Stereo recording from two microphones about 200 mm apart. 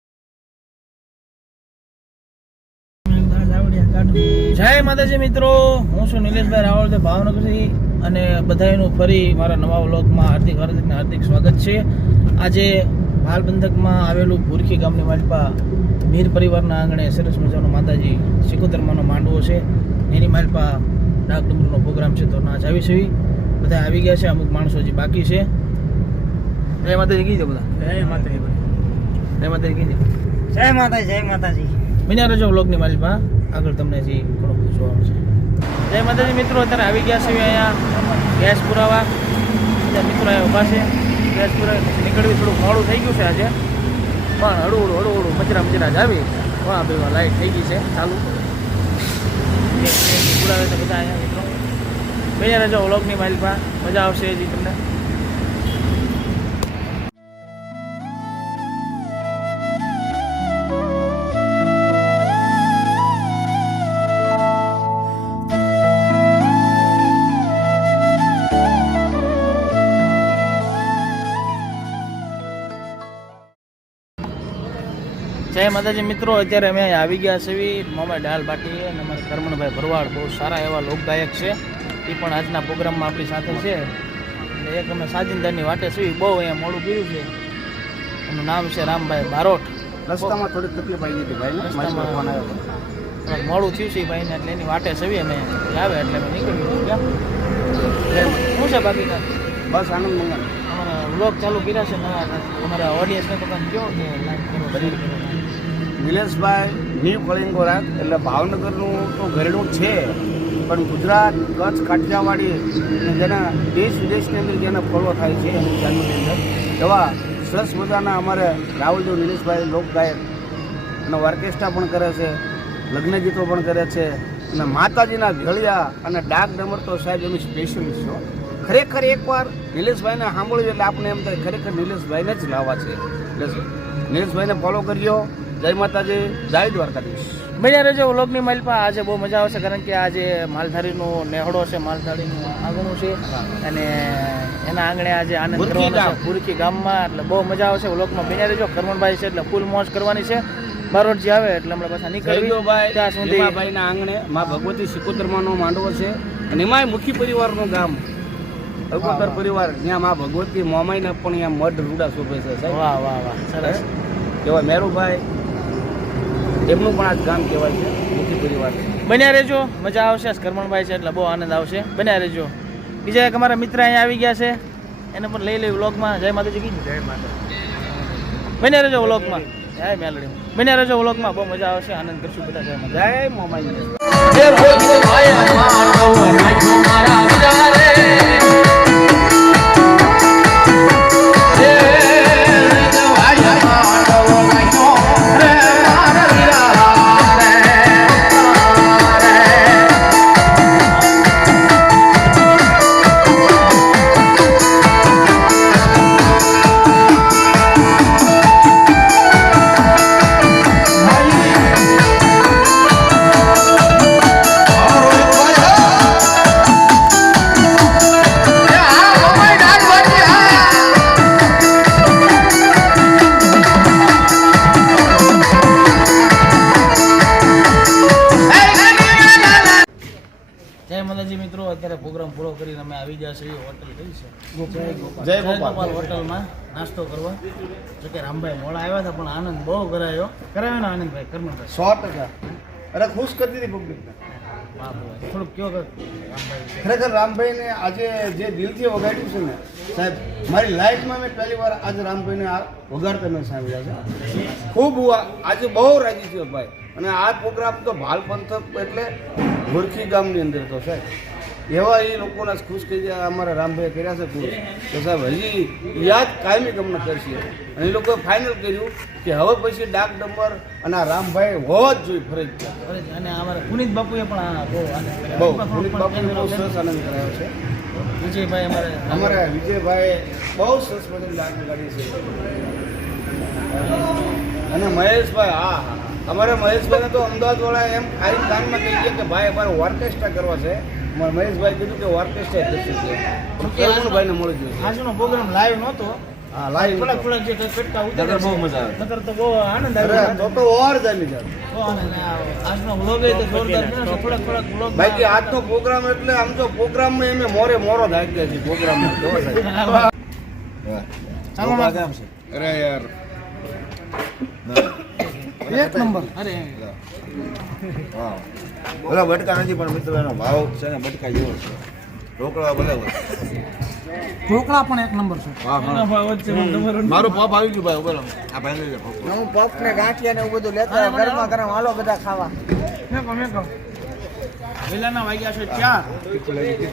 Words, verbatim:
જય માતાજી મિત્રો, હું છું નિલેશભાઈ રાવળ ભાવનગરથી અને બધાનું ફરી મારા નવા વ્લોગમાં હાર્દિક હાર્દિક હાર્દિક સ્વાગત છે. આજે ભાલ પંથકમાં આવેલું ભૂરખી ગામની માલપા મીર પરિવારના આંગણે સરસ મજાનો માતાજી સિકોતરમાનો માંડવો છે. એની માલપા ડાક ડુંગરનો પ્રોગ્રામ છે, તો ના જાવી છે. બધા આવી ગયા છે, અમુક માણસો હજી બાકી છે. જય માતાજી કીધે બધા. જય માતાજી જય માતાજી કીધે. જય માતાજી જય માતાજી. બન્યા રહેજો વ્લોગની માલપા, આગળ તમને હજી ઘણું બધું જોવા મળશે. જય માતાજી મિત્રો, અત્યારે આવી ગયા છે અહીંયા ગેસ પુરાવા. બધા મિત્રો અહીંયા ઊભા છે. ગેસ પુરાવા નીકળવી થોડું મોડું થઈ ગયું છે આજે, પણ હળું હળું હળું હળું મચરા મચરા જ આવી. વાહ ભાઈ, લાઈટ થઈ ગઈ છે ચાલુ. ગેસ પુરાવે તો બધા અહીંયા મિત્રો બન્યા રહેજો વ્લોગની માલપા, મજા આવશે હજી તમને. જય માતાજી મિત્રો, અત્યારે અમે આવી ગયા છીએ મમ્મી દાલ બાટી અને અમારા કરમણભાઈ ભરવાડ બહુ સારા એવા લોકગાયક છે. એ પણ આજના પ્રોગ્રામમાં આપણી સાથે છે. એટલે એક અમે સાજિંદારની વાટે છીએ, બહુ અહીંયા મોડું પીધું છે. એનું નામ છે રામભાઈ બારોટ. રસ્તામાં થોડીક તકલીફ આવી હતી ભાઈ, મોડું થયું છે ભાઈને, એટલે એની વાટે છીએ અમે. આવે એટલે અમે નીકળી ગયા. શું છે બાકી બસ આનંદ મંગળ. અમારા વ્લોગ ચાલુ કર્યા છે નવા, અમારા ઓડિયન્સને તો તમે કહો કે લાઈક કરો. નિલેશભાઈ ન્યુ કલિંગો રાત એટલે ભાવનગરનું તો ઘરેણું છે, પણ ગુજરાત કચ્છ કાઠિયાવાડી જેના દેશ વિદેશની અંદર જેને ફોલો થાય છે એની જાનની અંદર એવા સરસ મજાના અમારે રાહુલદેવ નિલેશભાઈ લોકગાયક અને ઓર્કેસ્ટ્રા પણ કરે છે, લગ્ન ગીતો પણ કરે છે, અને માતાજીના ઘડિયા અને ડાક ડમર તો સાહેબ એનું સ્પેશિયલિસ્ટ છો. ખરેખર એકવાર નિલેશભાઈને સાંભળ્યું એટલે આપણે એમ થાય ખરેખર નિલેશભાઈને જ લાવવા છે. એટલે નિલેશભાઈને ફોલો કરજો. જય માતાજી, જય દ્વારકાધીશ. બન્યા રહેજો વ્લોગની માલપા. આજે બહુ મજા આવશે, કારણ કે આજે માલધારીનો નેહડો છે, માલધારીનું આંગણું છે, અને એના આંગણે આજે આનંદ કરવાનો છે ભૂરખી ગામમાં. એટલે બહુ મજા આવશે વ્લોગમાં. બન્યા રહેજો. કરમણભાઈ છે એટલે ફૂલ મોજ કરવાની છે. બારોટજી આવે એટલે હમણાં પાછા નીકળી ત્યાં સુધી ભાઈના આંગણે મા ભગવતી સિકોતરમાનો માંડવો છે, અને એમાંય મુખી પરિવારનું ગામ અગોતર પરિવાર. ત્યાં મા ભગવતી મોમાઈને પણ અહીંયા મઢ રૂડા શોભે છે. વાહ વાહ વાહ, સરસ. એવા મેરુભાઈ એમનું પણ આજ ગામ કહેવાય છે મુખી પરિવાર. બન્યા રહેજો, મજા આવશે. કરમણભાઈ છે એટલે બહુ આનંદ આવશે. બન્યા રહેજો. બીજા એક અમારા મિત્ર અહીંયા આવી ગયા છે, એને પણ લઈ લઈ વ્લોગમાં. જય માતાજી કીધું. જય માતાજી. બન્યા રહેજો વ્લોગમાં. જય મેલડી. બન્યા રહેજો વ્લોગમાં, બહુ મજા આવશે, આનંદ કરશું બધા. જય માતાજી. જય મોમાઈ. મિત્રો અત્યારે પ્રોગ્રામ પૂરો કરીને અમે આવી ગયા છીએ હોટલ કઈ છે જય ગોપાલ હોટલમાં નાસ્તો કરવા. જો કે રામભાઈ મોડા આવ્યા હતા પણ આનંદ બહુ કરાયો. કરાયો ને આનંદભાઈ? કરમનભાઈ સો ટકા. અરે ખુશ કરી દીધી પબ્લિકને. થોડુંક કયો રામભાઈ. ખરેખર રામભાઈને આજે જે દિલથી વગાડ્યું છે ને સાહેબ, મારી લાઈફમાં મેં પહેલી વાર આજે રામભાઈને આ વગાડતા મેં સાંભળ્યા છે. ખૂબ આજે બહુ રાજી છે ભાઈ. અને આ પ્રોગ્રામ તો ભાલ પંથક એટલે ભોરખી ગામની અંદર તો સાહેબ એવા એ લોકોના ખુશ થઈ ગયા અમારા રામભાઈએ કર્યા છે ખુશ. તો સાહેબ હજી યાદ કાયમી ગમને કરશે. અને એ લોકોએ ફાઇનલ કર્યું કે હવે પછી ડાક ડમર અને આ રામભાઈ હોવા જ જોઈએ ફરજિયાત. અને અમારા પુનિત બાપુએ પણ બહુ પુનિત બાપુએ બહુ સરસ આનંદ કરાયો છે. વિજયભાઈ અમારે અમારા વિજયભાઈ બહુ સરસ મજાની ડાક લગાડી છે. અને મહેશભાઈ હા હા અમારા મહેશભાઈને તો અમદાવાદવાળા એમ ખાલી કાનમાં કહી ગયા કે ભાઈ અમારે ઓર્કેસ્ટ્રા કરવા છે. અમારા મહેશભાઈ કીધું કે ઓર્કેસ્ટ્રા કરશે છે. ભાઈને મળી ગયું. આજનો પ્રોગ્રામ લાઈવ નહોતો. હા લાઈવ થોડાક થોડાક જે કટકા ઉતરે બહુ મજા આવે. નકર તો બહુ આનંદ આવ્યો. તો તો ઓર જામી જાય. આજનો વ્લોગ એ તો જોરદાર છે. થોડાક થોડાક વ્લોગ ભાઈ કે આજનો પ્રોગ્રામ એટલે આમ તો પ્રોગ્રામમાં એમે મોરે મોરો લાગી ગયા છે પ્રોગ્રામમાં. જો સાહેબ ચાલો ગામ છે. અરે યાર એક નંબર. અરે હા ભલે બટકા નથી પણ મિત્રો એનો ભાવ છે ને બટકા જેવો છે. ઢોકળા ભલે ઢોકળા પણ એક નંબર છે. મારું પપ આવી ગયું ભાઈ. બોલો આ ભાઈ લઈ લે. હું પપ ને ગાંઠિયા ને એવું બધું લેતા ગરમા ગરમ હાલો બધા ખાવા. મેં કહો મેં કહો વેલાના વાગ્યા છે ચાર.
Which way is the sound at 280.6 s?
30° right (ahead or behind).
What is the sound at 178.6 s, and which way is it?
Speech, centre (ahead or behind).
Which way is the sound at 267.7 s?
15° right (ahead or behind).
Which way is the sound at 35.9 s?
Centre (ahead or behind).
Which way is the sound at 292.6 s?
20° right (ahead or behind).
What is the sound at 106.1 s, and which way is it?
Speech, 15° left (ahead or behind).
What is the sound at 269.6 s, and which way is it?
A man's voice, 15° right (ahead or behind).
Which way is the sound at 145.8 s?
25° left (ahead or behind).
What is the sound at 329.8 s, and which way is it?
Speech, 40° left (ahead or behind).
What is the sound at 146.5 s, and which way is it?
A man's voice, 10° left (ahead or behind).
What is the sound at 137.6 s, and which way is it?
A man's voice, 15° left (ahead or behind).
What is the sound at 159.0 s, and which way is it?
Speech, 20° left (ahead or behind).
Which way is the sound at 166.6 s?
15° left (ahead or behind).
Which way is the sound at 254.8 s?
20° right (ahead or behind).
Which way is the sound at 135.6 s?
15° left (ahead or behind).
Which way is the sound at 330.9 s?
5° right (ahead or behind).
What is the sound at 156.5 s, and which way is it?
Speech, 25° left (ahead or behind).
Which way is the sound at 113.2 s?
15° left (ahead or behind).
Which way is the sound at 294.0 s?
10° right (ahead or behind).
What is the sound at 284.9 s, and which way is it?
A man's voice, 15° right (ahead or behind).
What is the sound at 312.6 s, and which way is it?
Speech, 10° left (ahead or behind).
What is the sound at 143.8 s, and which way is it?
A man's voice, 10° left (ahead or behind).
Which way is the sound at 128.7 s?
15° left (ahead or behind).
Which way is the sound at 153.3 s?
10° left (ahead or behind).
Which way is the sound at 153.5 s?
25° left (ahead or behind).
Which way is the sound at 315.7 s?
10° right (ahead or behind).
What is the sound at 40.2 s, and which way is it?
Speech, centre (ahead or behind).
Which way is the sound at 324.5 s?
15° right (ahead or behind).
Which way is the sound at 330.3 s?
20° left (ahead or behind).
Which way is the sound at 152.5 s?
30° left (ahead or behind).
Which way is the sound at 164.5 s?
20° left (ahead or behind).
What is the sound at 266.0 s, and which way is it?
A man's voice, 15° right (ahead or behind).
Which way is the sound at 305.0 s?
15° right (ahead or behind).